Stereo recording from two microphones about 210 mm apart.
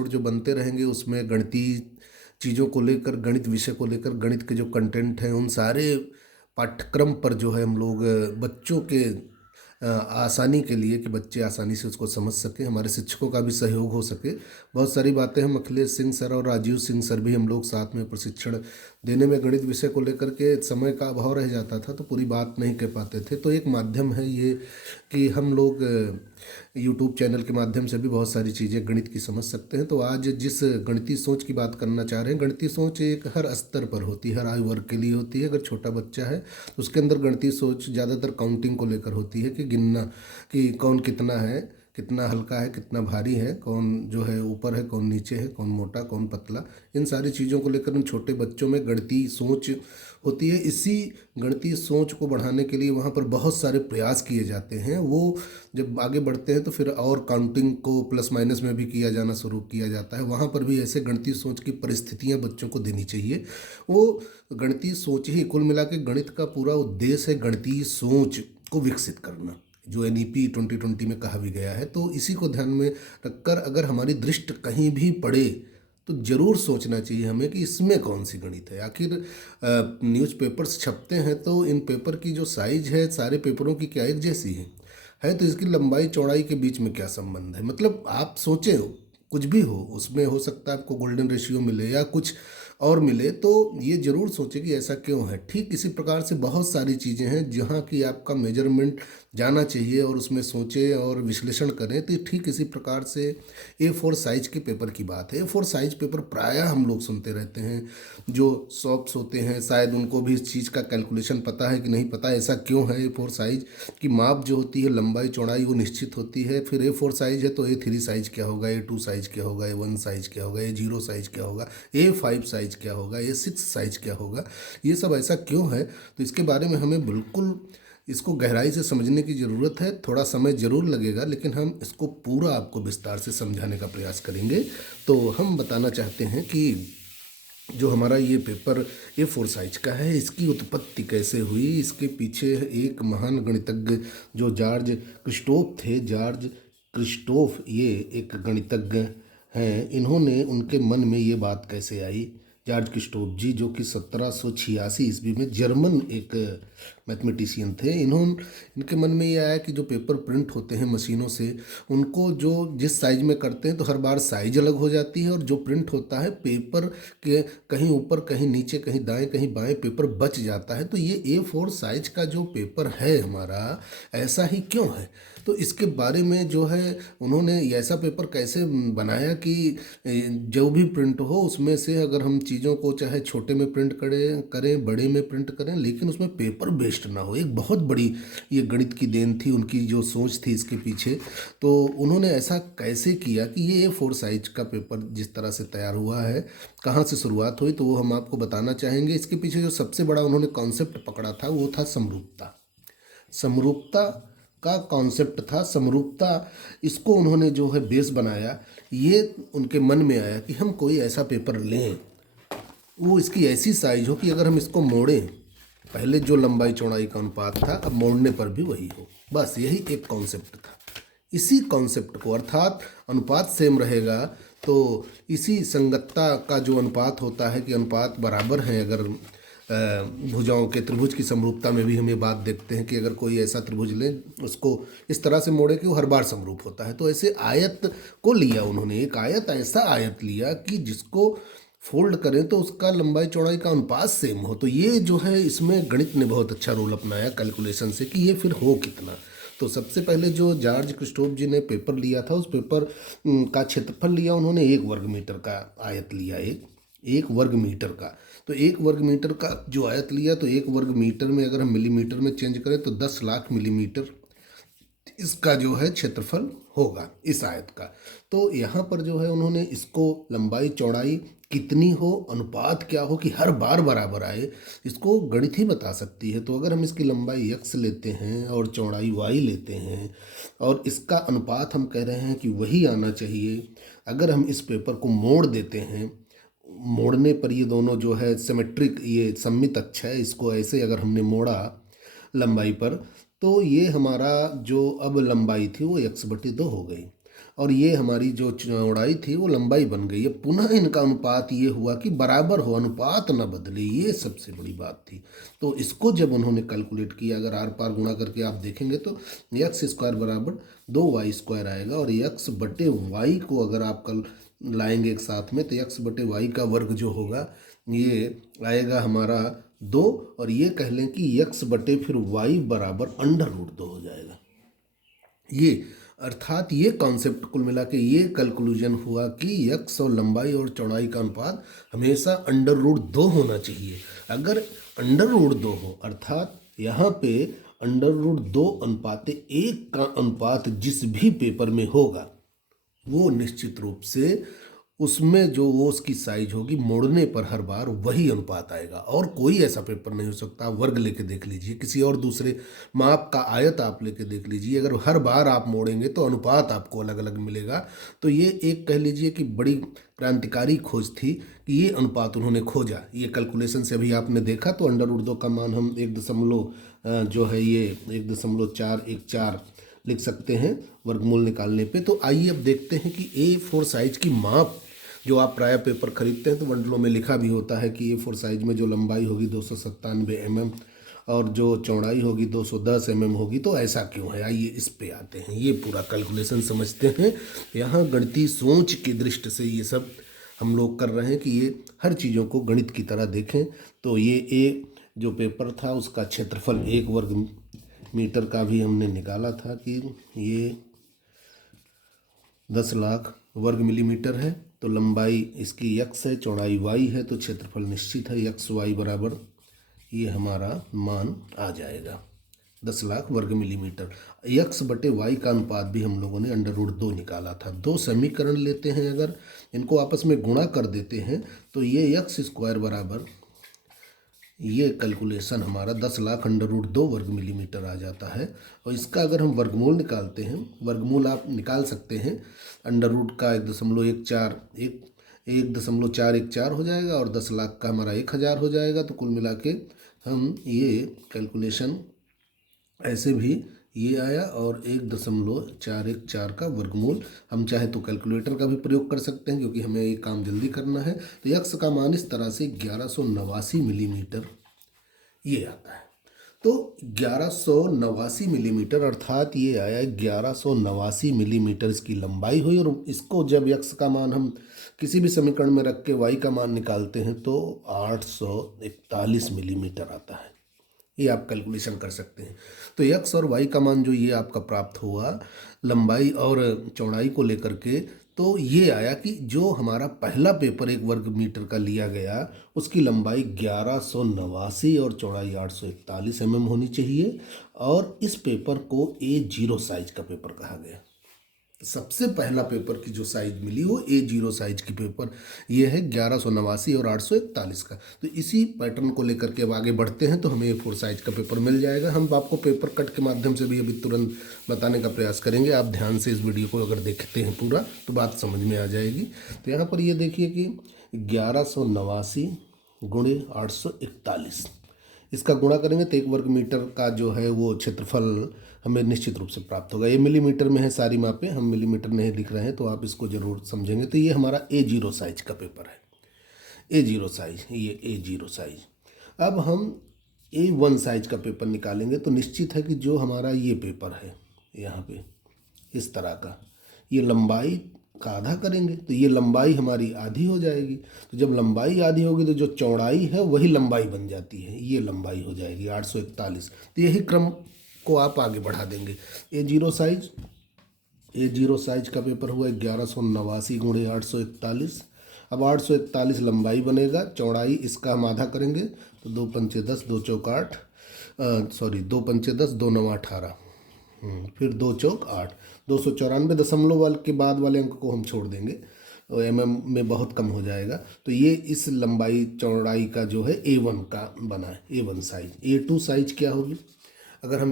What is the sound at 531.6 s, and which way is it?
Speech, 40° right (ahead or behind).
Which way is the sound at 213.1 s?
50° right (ahead or behind).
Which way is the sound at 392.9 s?
40° right (ahead or behind).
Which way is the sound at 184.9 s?
50° right (ahead or behind).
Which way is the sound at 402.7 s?
45° right (ahead or behind).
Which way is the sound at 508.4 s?
50° right (ahead or behind).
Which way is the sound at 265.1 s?
50° right (ahead or behind).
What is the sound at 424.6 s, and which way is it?
Speech, 50° right (ahead or behind).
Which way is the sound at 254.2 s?
40° right (ahead or behind).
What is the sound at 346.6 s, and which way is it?
Speech, 50° right (ahead or behind).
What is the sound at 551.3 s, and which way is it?
Speech, 30° right (ahead or behind).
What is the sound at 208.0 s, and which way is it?
Speech, 45° right (ahead or behind).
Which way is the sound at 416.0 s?
45° right (ahead or behind).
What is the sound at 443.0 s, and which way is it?
Speech, 50° right (ahead or behind).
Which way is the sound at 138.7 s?
55° right (ahead or behind).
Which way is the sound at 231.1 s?
50° right (ahead or behind).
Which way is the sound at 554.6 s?
35° right (ahead or behind).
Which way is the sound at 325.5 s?
50° right (ahead or behind).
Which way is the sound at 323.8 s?
35° right (ahead or behind).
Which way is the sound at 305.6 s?
45° right (ahead or behind).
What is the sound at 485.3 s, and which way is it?
Speech, 35° right (ahead or behind).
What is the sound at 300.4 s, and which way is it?
Speech, 50° right (ahead or behind).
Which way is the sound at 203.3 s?
45° right (ahead or behind).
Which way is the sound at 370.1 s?
40° right (ahead or behind).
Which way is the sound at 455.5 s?
50° right (ahead or behind).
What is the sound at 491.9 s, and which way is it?
Speech, 50° right (ahead or behind).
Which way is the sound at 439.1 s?
50° right (ahead or behind).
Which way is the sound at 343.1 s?
55° right (ahead or behind).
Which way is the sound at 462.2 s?
35° right (ahead or behind).